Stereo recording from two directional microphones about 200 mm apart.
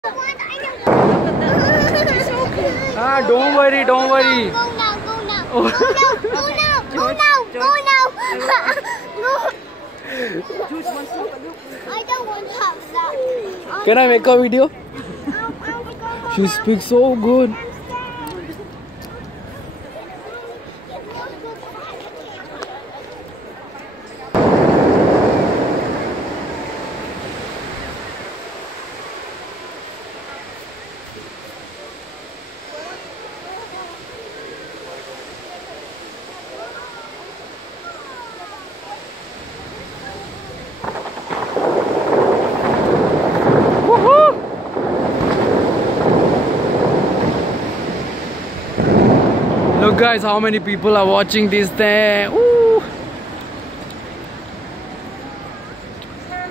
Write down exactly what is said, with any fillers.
Ah, don't worry, don't worry. Go now, go now. Go now, go now, go now, go now. George wants to look. I don't want to have that. Can I make a video? She speaks so good. Look guys, how many people are watching this there. Ooh.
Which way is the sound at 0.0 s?
40° left (ahead or behind).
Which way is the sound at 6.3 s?
30° left (ahead or behind).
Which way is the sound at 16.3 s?
25° left (ahead or behind).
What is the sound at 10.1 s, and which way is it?
Speech, 15° left (ahead or behind).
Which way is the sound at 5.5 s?
10° left (ahead or behind).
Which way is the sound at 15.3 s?
10° left (ahead or behind).